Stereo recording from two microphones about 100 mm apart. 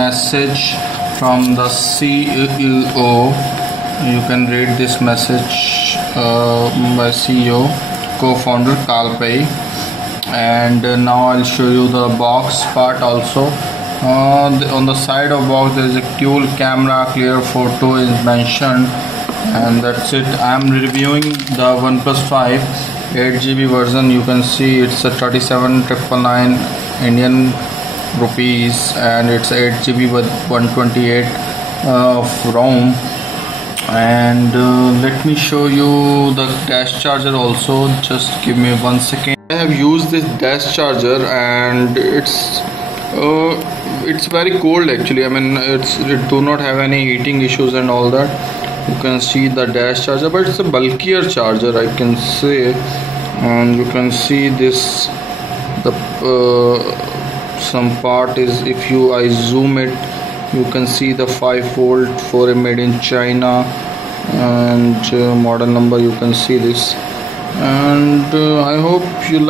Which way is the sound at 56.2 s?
35° right (ahead or behind).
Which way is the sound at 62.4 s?
15° right (ahead or behind).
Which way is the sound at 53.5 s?
10° right (ahead or behind).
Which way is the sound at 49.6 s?
5° right (ahead or behind).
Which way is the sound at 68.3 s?
10° right (ahead or behind).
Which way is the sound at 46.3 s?
5° left (ahead or behind).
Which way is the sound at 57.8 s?
15° right (ahead or behind).